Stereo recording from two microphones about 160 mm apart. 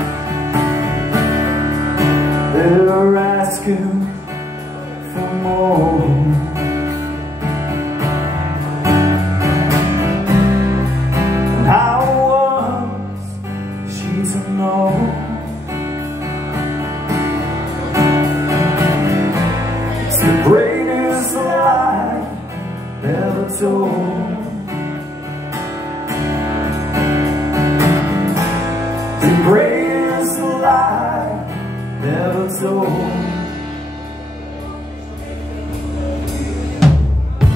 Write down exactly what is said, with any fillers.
They're asking for more. And how was she to know it's the greatest lie ever told? The greatest lie ever told.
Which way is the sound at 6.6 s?
20° right (ahead or behind).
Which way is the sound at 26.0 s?
20° right (ahead or behind).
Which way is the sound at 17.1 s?
20° right (ahead or behind).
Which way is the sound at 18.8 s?
20° right (ahead or behind).